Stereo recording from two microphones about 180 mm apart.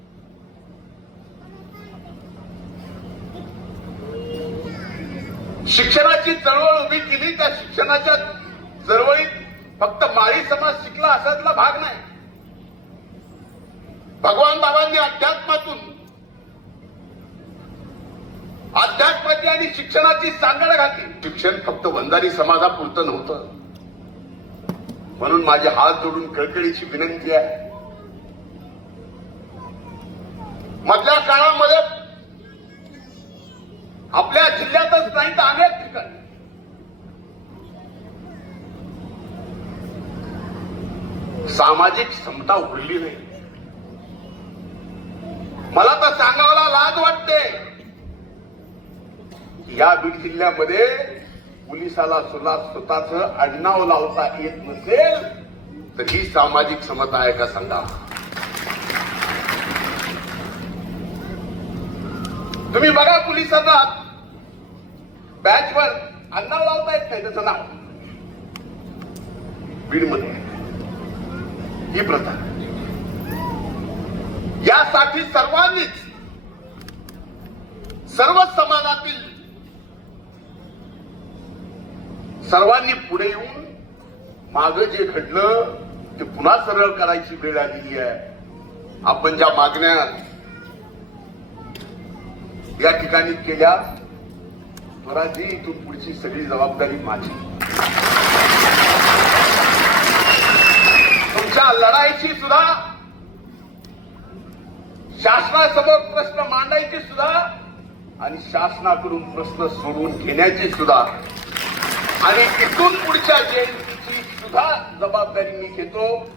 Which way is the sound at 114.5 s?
20° right (ahead or behind).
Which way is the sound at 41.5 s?
20° right (ahead or behind).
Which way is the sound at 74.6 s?
20° right (ahead or behind).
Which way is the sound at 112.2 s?
15° right (ahead or behind).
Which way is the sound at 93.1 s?
20° right (ahead or behind).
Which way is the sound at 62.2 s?
20° right (ahead or behind).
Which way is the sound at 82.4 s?
20° right (ahead or behind).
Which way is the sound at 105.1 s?
20° right (ahead or behind).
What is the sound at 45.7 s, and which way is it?
A man's voice, 20° right (ahead or behind).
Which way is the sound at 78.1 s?
20° right (ahead or behind).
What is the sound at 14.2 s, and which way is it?
A man's voice, 20° right (ahead or behind).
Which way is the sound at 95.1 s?
20° right (ahead or behind).